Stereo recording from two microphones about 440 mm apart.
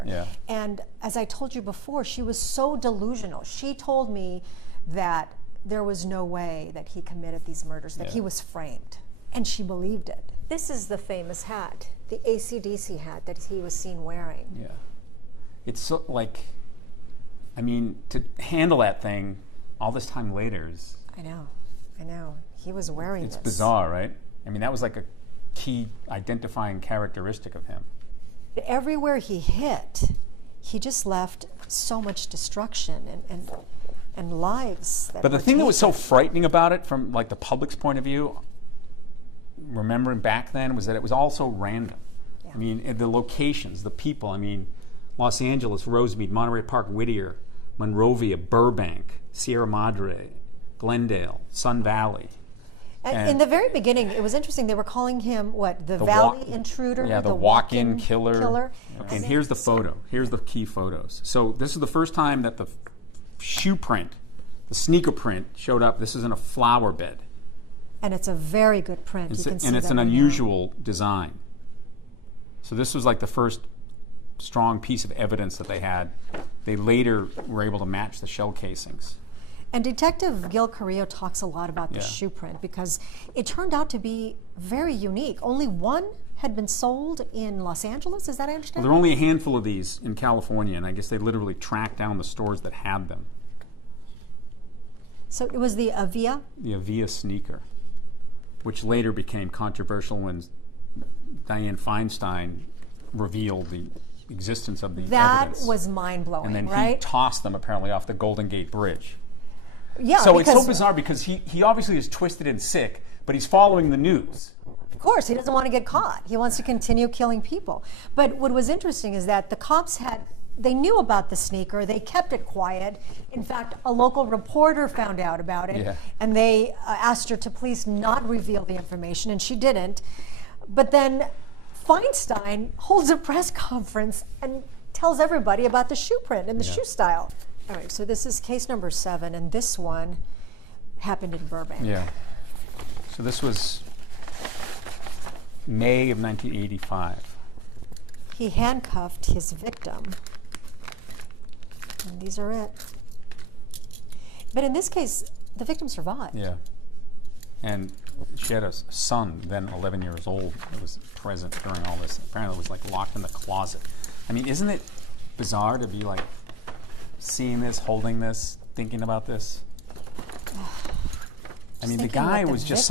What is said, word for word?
Yeah. And as I told you before, she was so delusional. She told me that there was no way that he committed these murders, that yeah. he was framed, and she believed it. This is the famous hat, the A C D C hat that he was seen wearing. Yeah. It's so, like, I mean, to handle that thing all this time later is... I know, I know. He was wearing it's this. It's bizarre, right? I mean, that was like a key identifying characteristic of him. Everywhere he hit, he just left so much destruction and, and, and lives that But the thing taken. that was so frightening about it from like the public's point of view, remembering back then, was that it was all so random. Yeah. I mean, the locations, the people, I mean, Los Angeles, Rosemead, Monterey Park, Whittier, Monrovia, Burbank, Sierra Madre, Glendale, Sun Valley. And and in the very beginning, it was interesting. They were calling him, what, the, the Valley Intruder? Yeah, the, the walk-in walk killer. killer. Okay, and here's the photo. Here's the key photos. So this is the first time that the shoe print, the sneaker print, showed up. This is in a flower bed. And it's a very good print. It's you can a, see and it's an right unusual now. design. So this was like the first strong piece of evidence that they had. They later were able to match the shell casings. And Detective Gil Carrillo talks a lot about the yeah. shoe print because it turned out to be very unique. Only one had been sold in Los Angeles, is that I understand? Well, there are only a handful of these in California, and I guess they literally tracked down the stores that had them. So it was the Avia? The Avia sneaker, which later became controversial when Dianne Feinstein revealed the existence of the that evidence. That was mind-blowing, and then right? he tossed them apparently off the Golden Gate Bridge. Yeah, so it's so bizarre because he, he obviously is twisted and sick, but he's following the news. Of course, he doesn't want to get caught. He wants to continue killing people. But what was interesting is that the cops had, they knew about the sneaker. They kept it quiet. In fact, a local reporter found out about it, yeah. and they uh, asked her to please not reveal the information, and she didn't. But then Feinstein holds a press conference and tells everybody about the shoe print and the yeah. shoe style. All right, so this is case number seven, and this one happened in Burbank. Yeah. So this was May of nineteen eighty-five. He handcuffed his victim. And these are it. But in this case, the victim survived. Yeah. And she had a son, then eleven years old, that was present during all this. Apparently it was like locked in the closet. I mean, isn't it bizarre to be like, seeing this, holding this, thinking about this? I mean, the guy was just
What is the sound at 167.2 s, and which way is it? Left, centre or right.
Speech, left.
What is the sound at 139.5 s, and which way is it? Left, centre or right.
A woman's voice, right.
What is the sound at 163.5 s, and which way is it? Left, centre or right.
Speech, left.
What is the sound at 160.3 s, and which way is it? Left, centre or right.
Speech, left.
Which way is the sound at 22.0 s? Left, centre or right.
Right.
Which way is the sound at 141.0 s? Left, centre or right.
Right.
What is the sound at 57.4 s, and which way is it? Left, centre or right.
Speech, left.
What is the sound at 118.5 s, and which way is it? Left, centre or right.
A woman's voice, right.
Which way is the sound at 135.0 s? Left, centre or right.
Right.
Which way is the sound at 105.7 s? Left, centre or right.
Right.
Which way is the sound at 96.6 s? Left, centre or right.
Left.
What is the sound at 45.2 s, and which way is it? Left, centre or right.
Speech, left.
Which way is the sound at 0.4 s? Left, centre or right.
Right.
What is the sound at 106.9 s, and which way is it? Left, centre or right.
Speech, left.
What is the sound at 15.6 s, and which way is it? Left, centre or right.
Speech, left.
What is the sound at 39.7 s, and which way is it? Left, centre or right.
Speech, left.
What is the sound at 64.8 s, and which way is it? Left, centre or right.
Speech, left.